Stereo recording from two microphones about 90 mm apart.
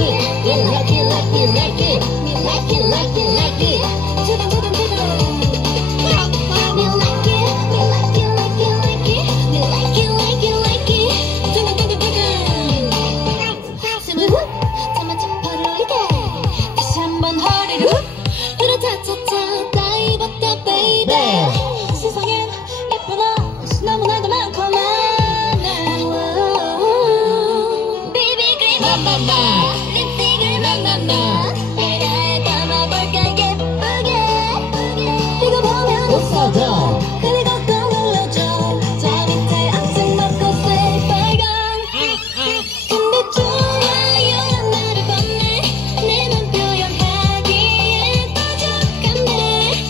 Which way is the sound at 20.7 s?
30° right (ahead or behind).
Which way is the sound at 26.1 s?
20° right (ahead or behind).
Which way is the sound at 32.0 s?
20° right (ahead or behind).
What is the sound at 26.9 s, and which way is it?
Music, 10° right (ahead or behind).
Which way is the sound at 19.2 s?
25° right (ahead or behind).